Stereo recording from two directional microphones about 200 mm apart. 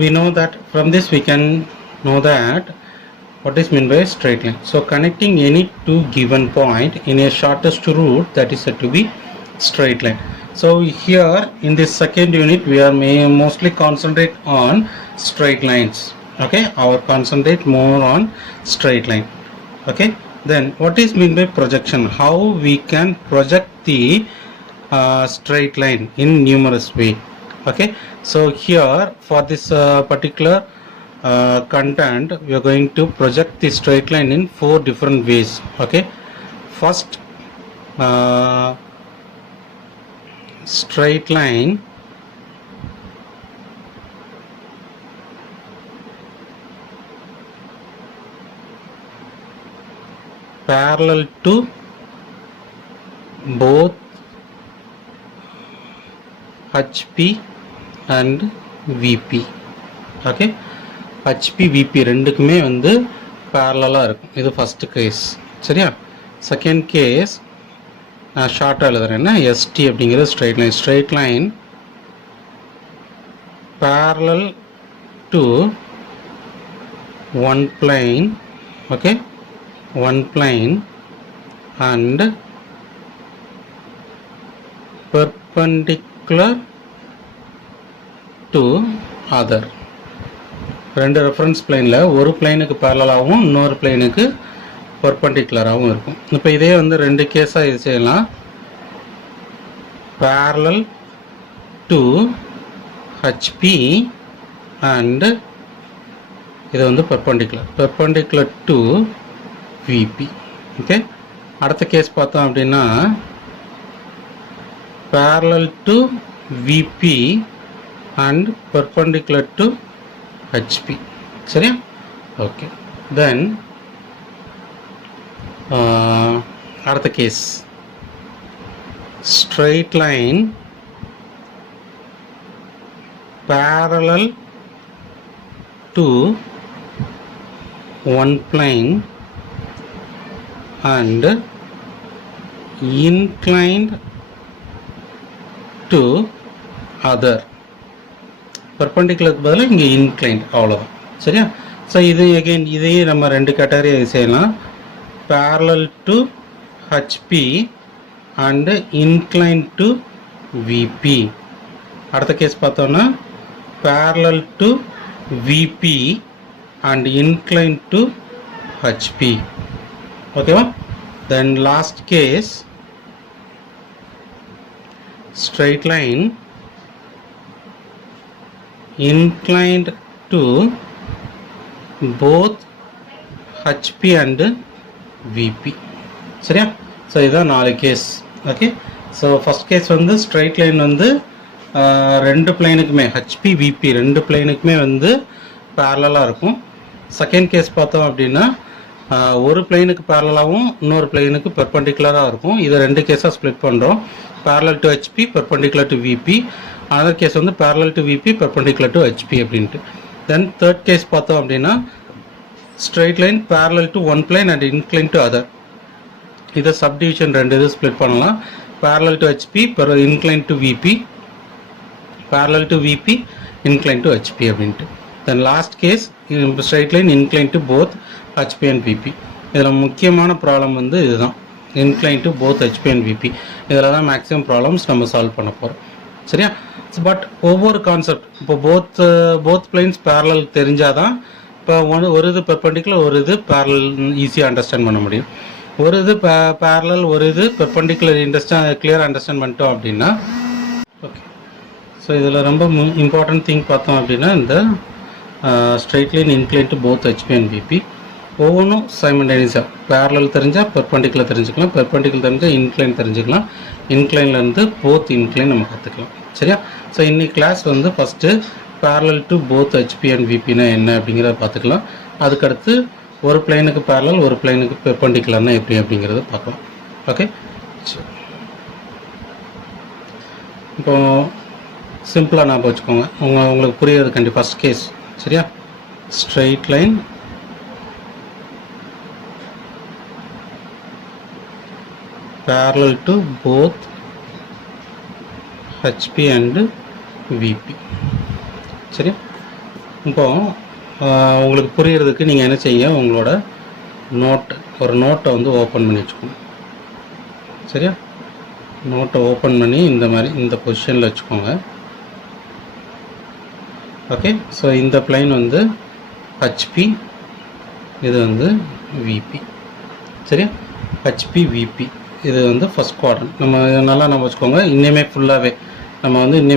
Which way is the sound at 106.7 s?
55° left (ahead or behind).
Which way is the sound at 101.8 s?
55° left (ahead or behind).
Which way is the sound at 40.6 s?
55° left (ahead or behind).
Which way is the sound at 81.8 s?
55° left (ahead or behind).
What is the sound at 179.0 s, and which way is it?
Speech, 55° left (ahead or behind).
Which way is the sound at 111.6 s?
55° left (ahead or behind).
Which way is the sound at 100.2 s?
55° left (ahead or behind).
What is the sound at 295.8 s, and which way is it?
Speech, 55° left (ahead or behind).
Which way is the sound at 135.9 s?
50° left (ahead or behind).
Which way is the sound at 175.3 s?
55° left (ahead or behind).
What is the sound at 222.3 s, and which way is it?
Speech, 55° left (ahead or behind).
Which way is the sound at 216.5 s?
55° left (ahead or behind).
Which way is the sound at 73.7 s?
55° left (ahead or behind).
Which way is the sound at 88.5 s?
55° left (ahead or behind).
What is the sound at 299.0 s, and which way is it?
Speech, 55° left (ahead or behind).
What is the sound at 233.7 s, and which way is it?
Speech, 50° left (ahead or behind).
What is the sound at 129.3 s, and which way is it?
Speech, 55° left (ahead or behind).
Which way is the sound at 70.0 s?
55° left (ahead or behind).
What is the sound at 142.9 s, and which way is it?
A man's voice, 55° left (ahead or behind).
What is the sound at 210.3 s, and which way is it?
Speech, 55° left (ahead or behind).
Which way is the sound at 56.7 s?
55° left (ahead or behind).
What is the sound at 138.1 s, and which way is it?
Speech, 55° left (ahead or behind).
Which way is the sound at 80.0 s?
55° left (ahead or behind).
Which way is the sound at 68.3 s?
55° left (ahead or behind).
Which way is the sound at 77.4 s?
55° left (ahead or behind).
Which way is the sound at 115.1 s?
55° left (ahead or behind).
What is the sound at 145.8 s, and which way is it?
A man's voice, 55° left (ahead or behind).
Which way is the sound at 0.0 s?
55° left (ahead or behind).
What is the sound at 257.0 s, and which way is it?
Speech, 55° left (ahead or behind).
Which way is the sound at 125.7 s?
45° left (ahead or behind).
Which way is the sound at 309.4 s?
55° left (ahead or behind).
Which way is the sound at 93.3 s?
45° left (ahead or behind).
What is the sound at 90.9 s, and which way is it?
Speech, 55° left (ahead or behind).